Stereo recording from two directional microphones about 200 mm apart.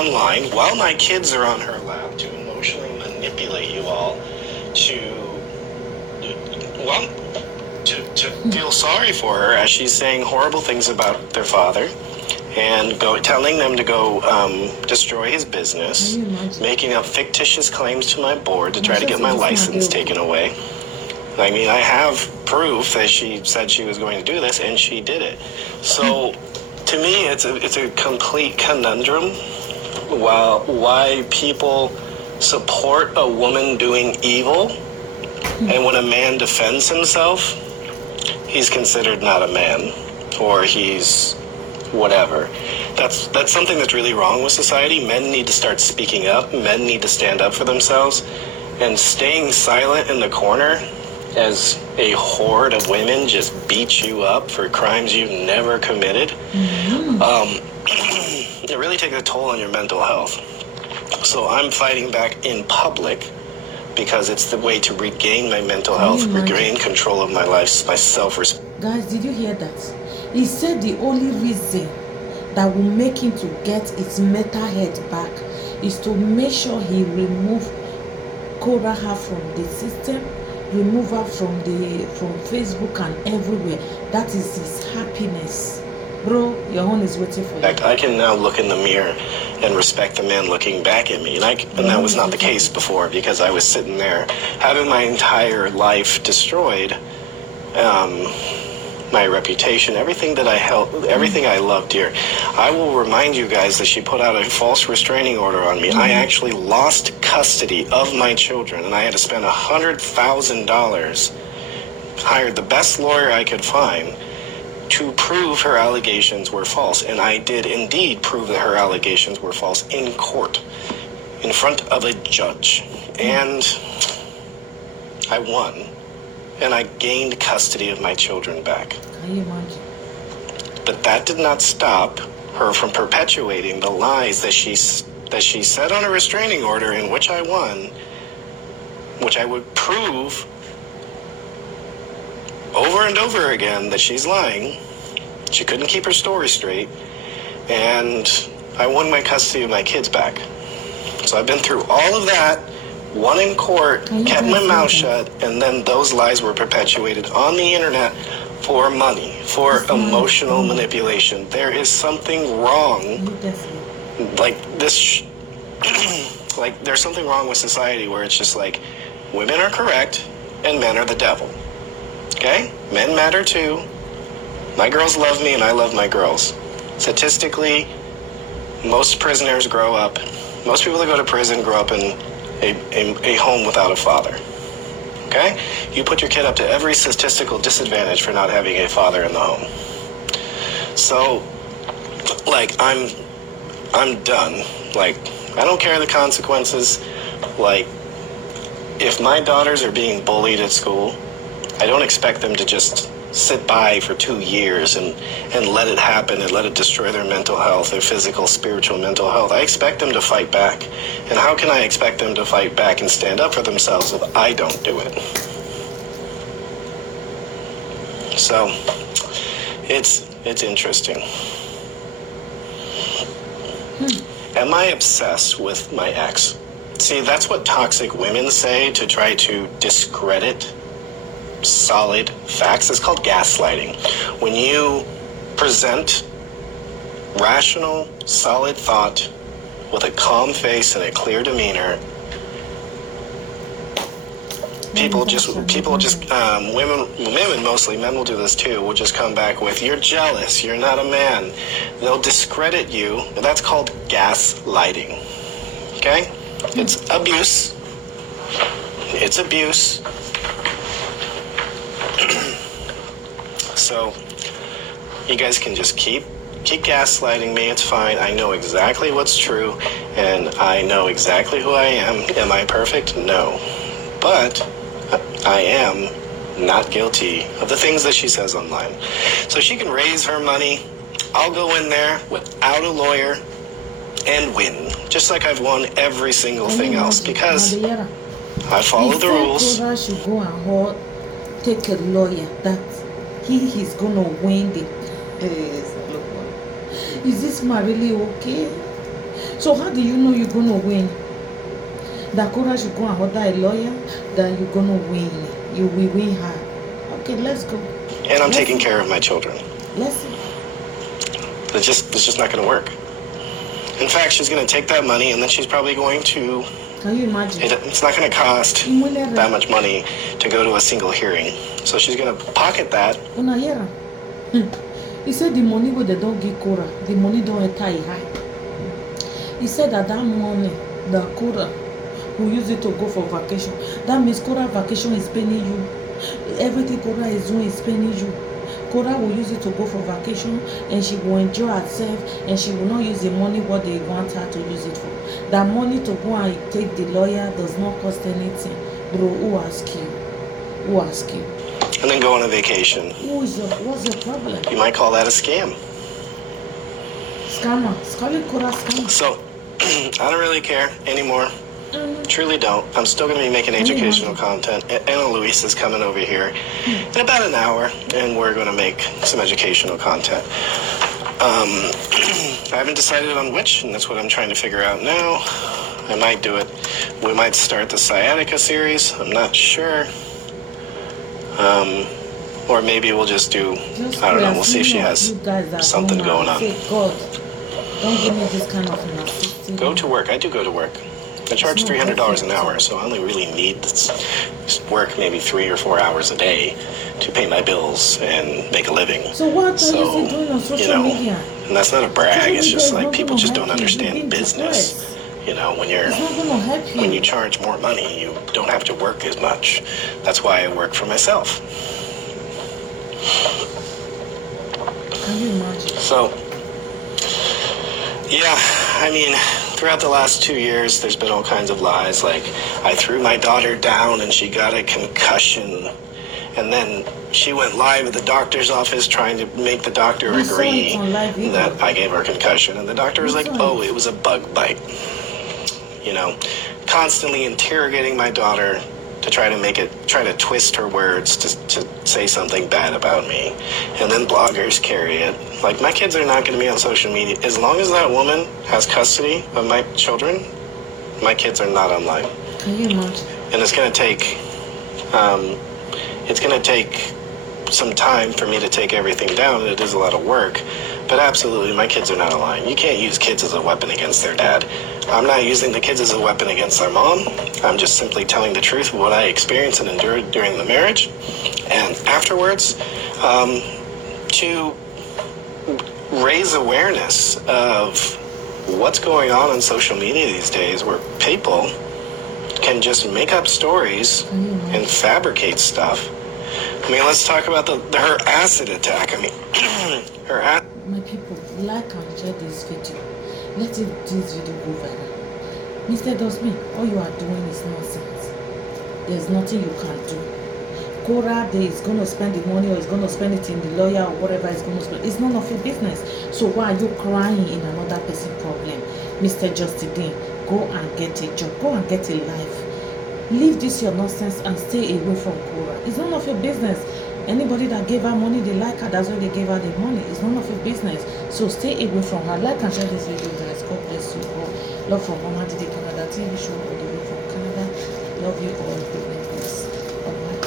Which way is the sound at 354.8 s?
35° right (ahead or behind).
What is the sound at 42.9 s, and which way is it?
Speech, 35° right (ahead or behind).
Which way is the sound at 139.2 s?
35° right (ahead or behind).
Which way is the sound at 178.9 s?
35° right (ahead or behind).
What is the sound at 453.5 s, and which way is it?
Speech, 35° right (ahead or behind).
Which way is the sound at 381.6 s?
35° right (ahead or behind).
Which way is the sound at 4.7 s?
10° left (ahead or behind).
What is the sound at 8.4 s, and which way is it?
Speech, 20° right (ahead or behind).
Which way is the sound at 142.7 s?
35° right (ahead or behind).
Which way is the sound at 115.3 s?
35° right (ahead or behind).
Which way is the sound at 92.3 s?
35° right (ahead or behind).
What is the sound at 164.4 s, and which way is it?
Speech, 35° right (ahead or behind).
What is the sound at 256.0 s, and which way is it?
Speech, 35° right (ahead or behind).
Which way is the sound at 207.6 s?
40° right (ahead or behind).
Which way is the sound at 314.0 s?
35° right (ahead or behind).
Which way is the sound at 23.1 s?
35° right (ahead or behind).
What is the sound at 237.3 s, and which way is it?
Speech, 35° right (ahead or behind).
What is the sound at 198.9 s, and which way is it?
Speech, 35° right (ahead or behind).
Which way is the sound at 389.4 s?
35° right (ahead or behind).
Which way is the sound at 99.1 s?
35° right (ahead or behind).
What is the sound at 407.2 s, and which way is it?
Speech, 35° right (ahead or behind).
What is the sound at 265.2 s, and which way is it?
Speech, 35° right (ahead or behind).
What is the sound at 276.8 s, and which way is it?
Speech, 35° right (ahead or behind).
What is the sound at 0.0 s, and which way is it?
Speech, 35° right (ahead or behind).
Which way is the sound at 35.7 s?
35° right (ahead or behind).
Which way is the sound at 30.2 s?
35° right (ahead or behind).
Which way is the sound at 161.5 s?
35° right (ahead or behind).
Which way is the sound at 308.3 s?
35° right (ahead or behind).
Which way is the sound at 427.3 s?
35° right (ahead or behind).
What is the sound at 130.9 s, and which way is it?
Speech, 35° right (ahead or behind).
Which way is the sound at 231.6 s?
35° right (ahead or behind).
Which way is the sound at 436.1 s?
35° right (ahead or behind).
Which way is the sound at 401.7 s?
40° right (ahead or behind).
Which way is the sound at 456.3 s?
35° right (ahead or behind).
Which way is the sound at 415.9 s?
35° right (ahead or behind).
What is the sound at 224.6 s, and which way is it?
Speech, 35° right (ahead or behind).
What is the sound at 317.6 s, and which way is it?
Speech, 35° right (ahead or behind).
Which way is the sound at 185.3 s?
35° right (ahead or behind).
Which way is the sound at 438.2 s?
35° right (ahead or behind).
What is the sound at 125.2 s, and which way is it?
Speech, 35° right (ahead or behind).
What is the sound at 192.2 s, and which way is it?
A man's voice, 35° right (ahead or behind).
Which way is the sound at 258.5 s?
35° right (ahead or behind).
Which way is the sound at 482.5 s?
35° right (ahead or behind).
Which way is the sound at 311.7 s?
35° right (ahead or behind).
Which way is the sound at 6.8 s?
10° left (ahead or behind).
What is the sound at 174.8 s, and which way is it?
Speech, 35° right (ahead or behind).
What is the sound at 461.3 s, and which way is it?
Speech, 35° right (ahead or behind).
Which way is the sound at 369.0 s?
35° right (ahead or behind).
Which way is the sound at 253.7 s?
35° right (ahead or behind).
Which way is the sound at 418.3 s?
35° right (ahead or behind).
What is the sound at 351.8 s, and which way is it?
Speech, 35° right (ahead or behind).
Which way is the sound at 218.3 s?
35° right (ahead or behind).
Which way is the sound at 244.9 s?
35° right (ahead or behind).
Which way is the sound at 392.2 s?
35° right (ahead or behind).